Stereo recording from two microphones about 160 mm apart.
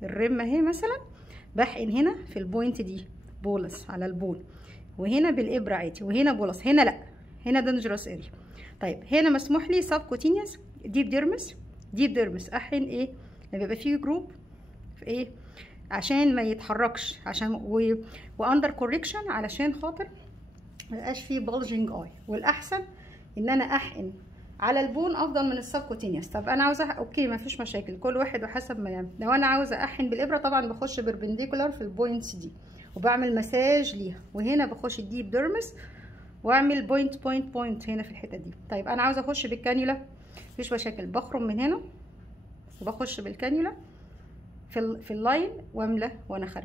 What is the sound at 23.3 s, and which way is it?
A woman's voice, 20° right (ahead or behind).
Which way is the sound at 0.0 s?
5° right (ahead or behind).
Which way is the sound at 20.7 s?
25° right (ahead or behind).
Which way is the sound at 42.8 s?
10° right (ahead or behind).